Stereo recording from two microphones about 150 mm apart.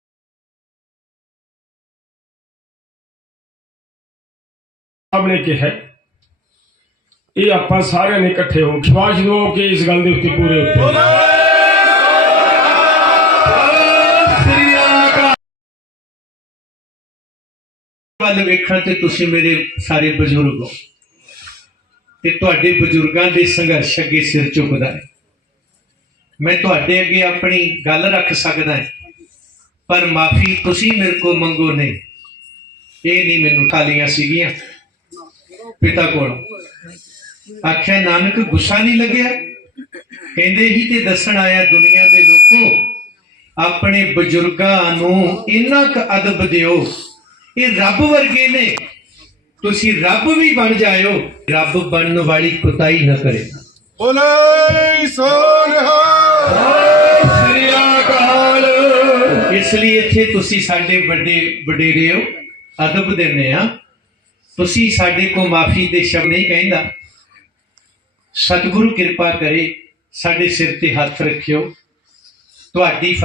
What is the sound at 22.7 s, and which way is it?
A man's voice, 15° right (ahead or behind).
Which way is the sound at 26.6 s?
20° right (ahead or behind).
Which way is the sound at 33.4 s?
20° right (ahead or behind).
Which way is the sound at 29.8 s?
15° right (ahead or behind).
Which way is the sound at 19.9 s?
20° right (ahead or behind).